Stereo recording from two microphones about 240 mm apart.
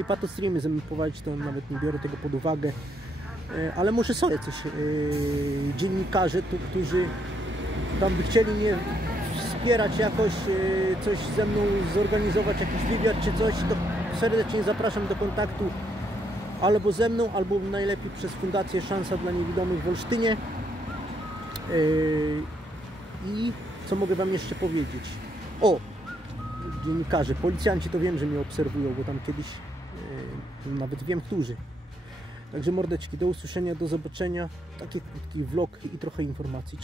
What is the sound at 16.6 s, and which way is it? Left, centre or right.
Speech, centre.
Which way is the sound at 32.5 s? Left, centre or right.
Centre.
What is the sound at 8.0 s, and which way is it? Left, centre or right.
Speech, centre.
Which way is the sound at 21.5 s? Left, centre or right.
Centre.